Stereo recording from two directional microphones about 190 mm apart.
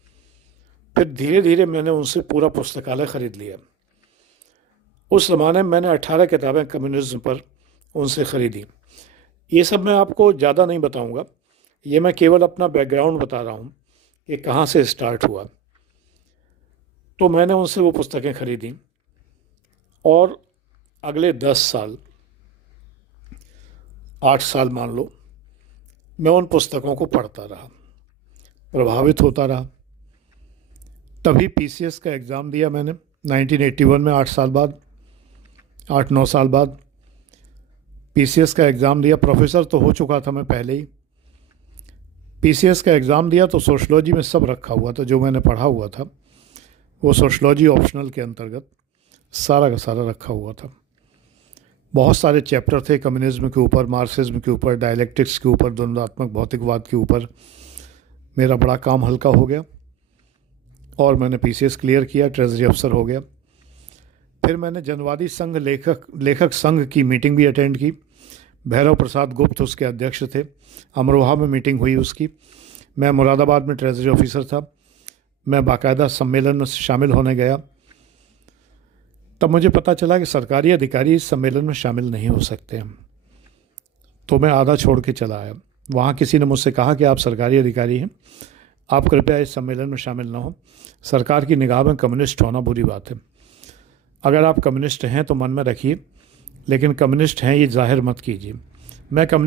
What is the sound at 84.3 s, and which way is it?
Speech, 40° right (ahead or behind).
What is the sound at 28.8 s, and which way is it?
Speech, 40° right (ahead or behind).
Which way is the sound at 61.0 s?
40° right (ahead or behind).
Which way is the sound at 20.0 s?
40° right (ahead or behind).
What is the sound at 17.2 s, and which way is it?
Speech, 40° right (ahead or behind).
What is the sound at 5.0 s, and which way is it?
Speech, 45° right (ahead or behind).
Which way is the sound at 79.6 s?
40° right (ahead or behind).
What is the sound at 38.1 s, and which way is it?
Speech, 35° right (ahead or behind).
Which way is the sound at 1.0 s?
40° right (ahead or behind).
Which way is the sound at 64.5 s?
40° right (ahead or behind).